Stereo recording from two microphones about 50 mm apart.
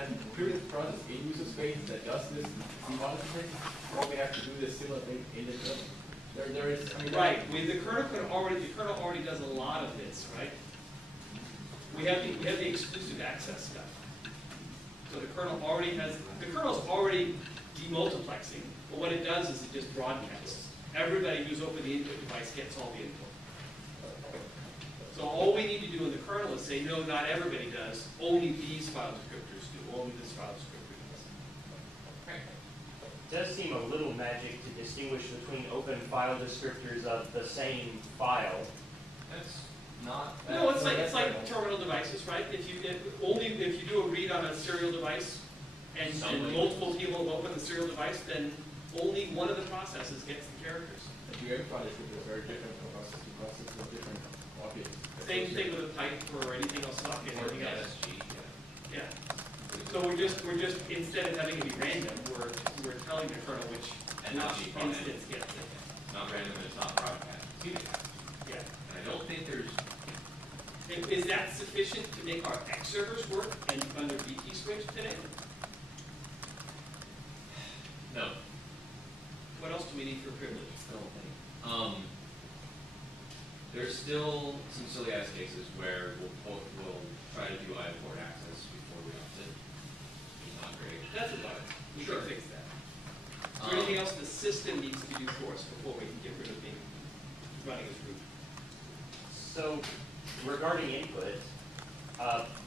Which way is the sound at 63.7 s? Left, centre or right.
Right.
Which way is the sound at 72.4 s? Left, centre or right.
Right.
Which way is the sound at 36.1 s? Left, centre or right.
Right.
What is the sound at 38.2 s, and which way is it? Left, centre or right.
Speech, right.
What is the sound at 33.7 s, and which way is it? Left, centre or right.
A man's voice, centre.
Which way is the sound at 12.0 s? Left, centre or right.
Centre.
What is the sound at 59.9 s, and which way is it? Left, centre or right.
Speech, centre.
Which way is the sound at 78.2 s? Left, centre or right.
Centre.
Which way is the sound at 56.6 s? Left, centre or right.
Right.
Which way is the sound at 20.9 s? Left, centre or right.
Centre.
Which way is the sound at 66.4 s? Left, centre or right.
Right.